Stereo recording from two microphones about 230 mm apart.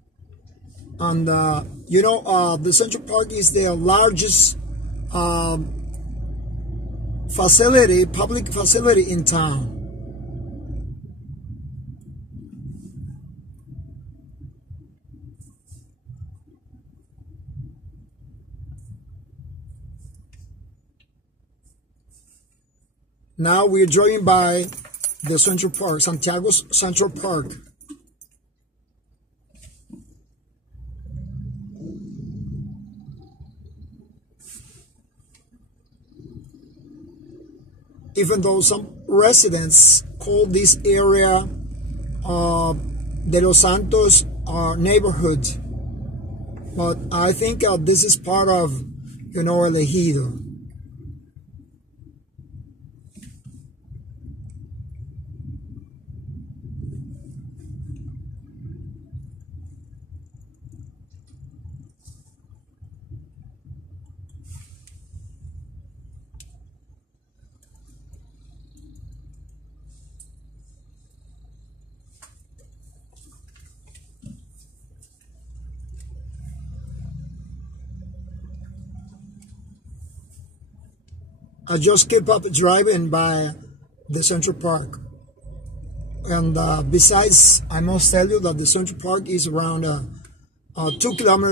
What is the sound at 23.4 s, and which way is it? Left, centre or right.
A woman's voice, left.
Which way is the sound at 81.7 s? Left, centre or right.
Left.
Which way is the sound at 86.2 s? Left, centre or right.
Left.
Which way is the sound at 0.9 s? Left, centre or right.
Left.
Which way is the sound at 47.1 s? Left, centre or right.
Left.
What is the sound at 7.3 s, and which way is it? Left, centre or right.
Speech, left.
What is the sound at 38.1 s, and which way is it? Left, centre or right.
A woman's voice, left.